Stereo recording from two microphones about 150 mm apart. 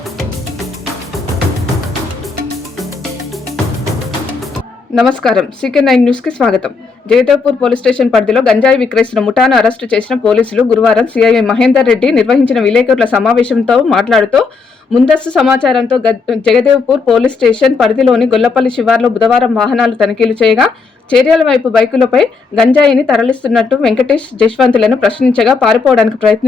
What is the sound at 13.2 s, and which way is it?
A woman's voice, centre (ahead or behind).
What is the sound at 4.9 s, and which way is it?
Speech, 5° left (ahead or behind).